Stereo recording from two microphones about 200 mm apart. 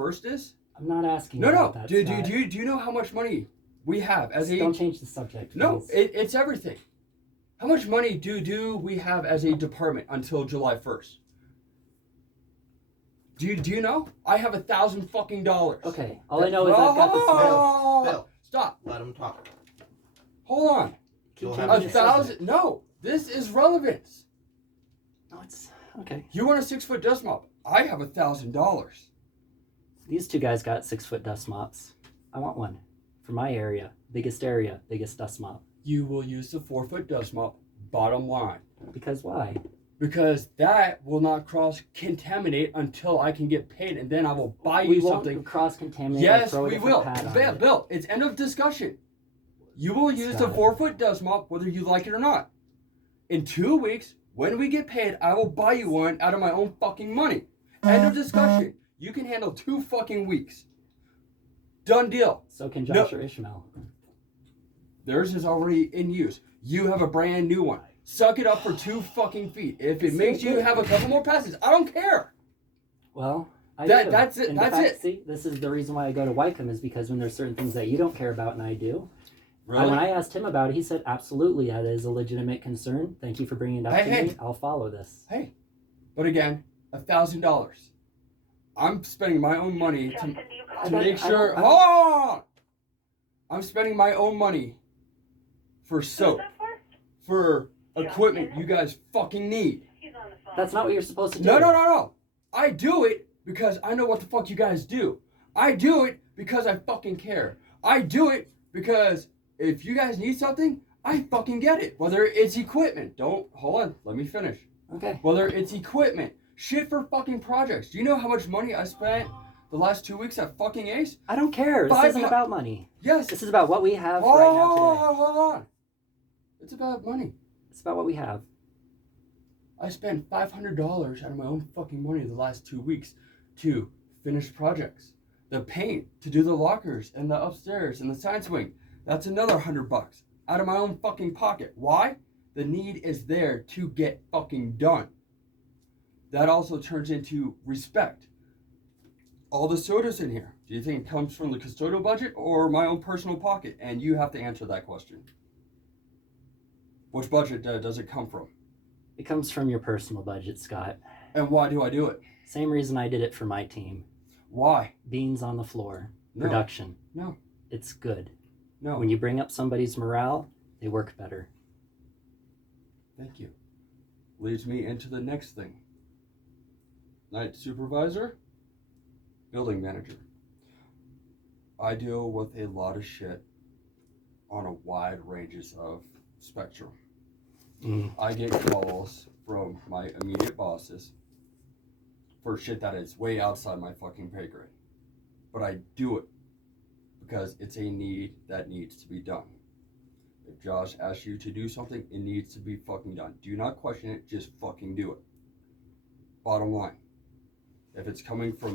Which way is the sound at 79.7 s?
20° right (ahead or behind).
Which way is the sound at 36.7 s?
50° right (ahead or behind).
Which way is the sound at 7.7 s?
50° right (ahead or behind).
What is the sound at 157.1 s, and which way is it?
Speech, 55° right (ahead or behind).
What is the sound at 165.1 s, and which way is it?
Speech, centre (ahead or behind).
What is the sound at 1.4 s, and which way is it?
A man's voice, 50° right (ahead or behind).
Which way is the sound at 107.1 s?
55° right (ahead or behind).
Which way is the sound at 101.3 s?
50° right (ahead or behind).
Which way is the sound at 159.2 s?
Centre (ahead or behind).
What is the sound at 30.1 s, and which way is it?
Speech, centre (ahead or behind).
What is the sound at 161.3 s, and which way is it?
Speech, 55° right (ahead or behind).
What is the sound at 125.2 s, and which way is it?
Speech, 50° right (ahead or behind).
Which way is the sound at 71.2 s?
50° right (ahead or behind).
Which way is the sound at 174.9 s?
55° right (ahead or behind).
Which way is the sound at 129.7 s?
50° right (ahead or behind).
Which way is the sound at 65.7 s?
55° right (ahead or behind).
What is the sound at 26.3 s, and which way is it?
Speech, 50° right (ahead or behind).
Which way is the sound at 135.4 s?
50° right (ahead or behind).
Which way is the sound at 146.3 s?
55° right (ahead or behind).